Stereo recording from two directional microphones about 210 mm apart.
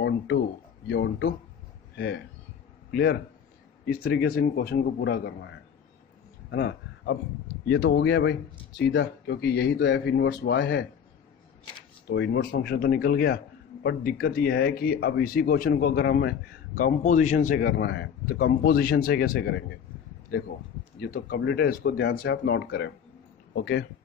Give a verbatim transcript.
Onto, ये onto है। Clear? इस तरीके से इन क्वेश्चन को पूरा करना है, है ना। अब ये तो हो गया भाई सीधा, क्योंकि यही तो एफ इनवर्स वाई है, तो इनवर्स फंक्शन तो निकल गया। बट दिक्कत ये है कि अब इसी क्वेश्चन को अगर हमें कंपोजिशन से करना है तो कंपोजिशन से कैसे करेंगे। देखो ये तो कंप्लीट है, इसको ध्यान से आप नोट करें। ओके।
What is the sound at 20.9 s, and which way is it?
A man's voice, 45° left (ahead or behind).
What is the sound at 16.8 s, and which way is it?
A man's voice, 35° left (ahead or behind).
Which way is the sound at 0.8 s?
60° left (ahead or behind).